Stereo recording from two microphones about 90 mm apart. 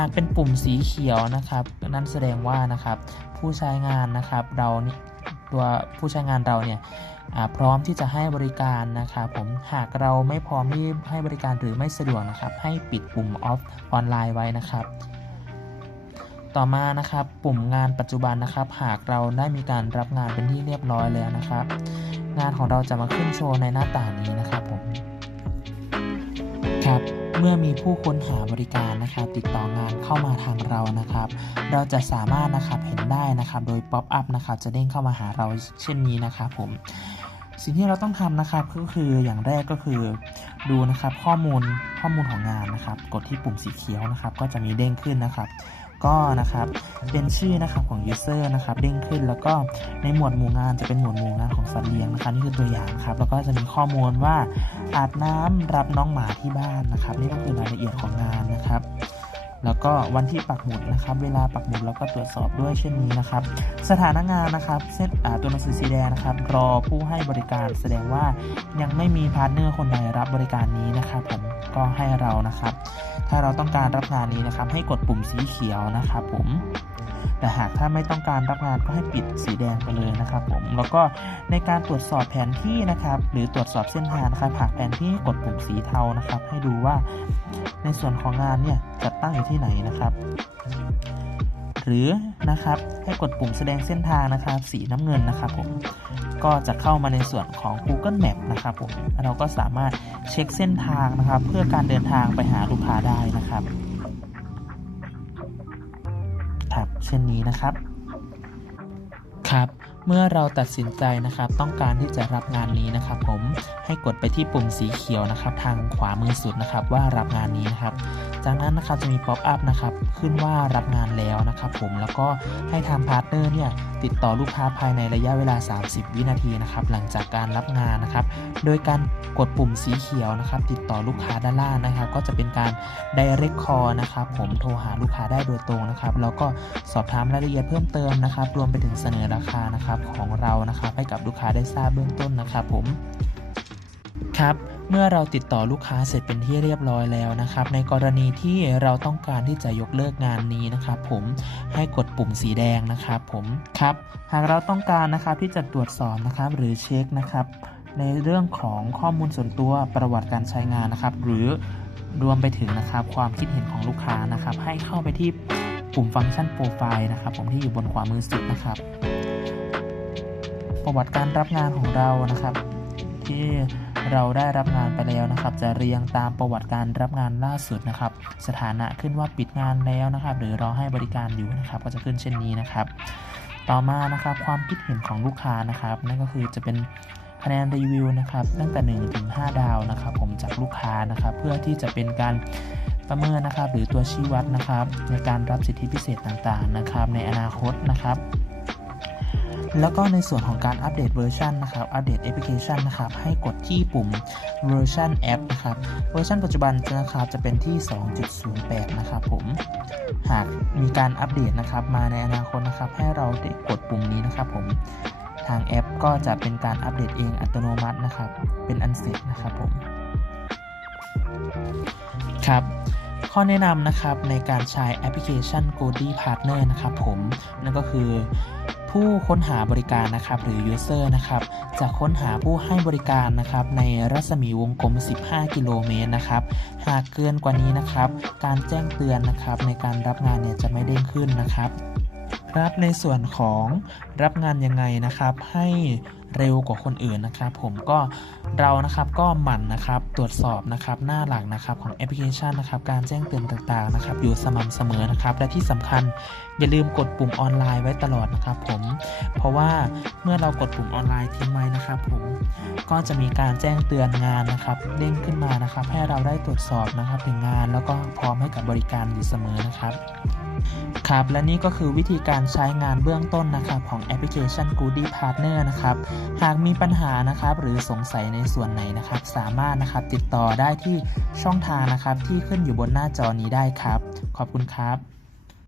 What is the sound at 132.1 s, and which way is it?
Music, 60° left (ahead or behind).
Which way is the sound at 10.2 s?
40° left (ahead or behind).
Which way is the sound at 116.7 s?
65° left (ahead or behind).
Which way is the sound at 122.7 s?
70° left (ahead or behind).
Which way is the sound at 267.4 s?
75° left (ahead or behind).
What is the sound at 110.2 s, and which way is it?
Speech, 90° left.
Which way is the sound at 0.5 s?
70° left (ahead or behind).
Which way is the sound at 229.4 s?
90° left.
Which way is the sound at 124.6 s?
60° left (ahead or behind).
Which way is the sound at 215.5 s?
40° left (ahead or behind).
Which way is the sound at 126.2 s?
65° left (ahead or behind).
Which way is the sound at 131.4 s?
80° left.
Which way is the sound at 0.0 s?
90° left.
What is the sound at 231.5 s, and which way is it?
Speech, 65° left (ahead or behind).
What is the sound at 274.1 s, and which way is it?
Speech, 45° left (ahead or behind).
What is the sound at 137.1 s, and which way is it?
Music, 60° left (ahead or behind).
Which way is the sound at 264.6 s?
60° left (ahead or behind).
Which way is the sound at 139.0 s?
60° left (ahead or behind).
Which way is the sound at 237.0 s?
60° left (ahead or behind).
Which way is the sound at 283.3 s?
50° left (ahead or behind).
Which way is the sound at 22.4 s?
45° left (ahead or behind).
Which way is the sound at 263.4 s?
75° left (ahead or behind).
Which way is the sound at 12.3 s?
55° left (ahead or behind).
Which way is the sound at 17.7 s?
80° left.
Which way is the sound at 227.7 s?
60° left (ahead or behind).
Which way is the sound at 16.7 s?
70° left (ahead or behind).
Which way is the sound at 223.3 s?
70° left (ahead or behind).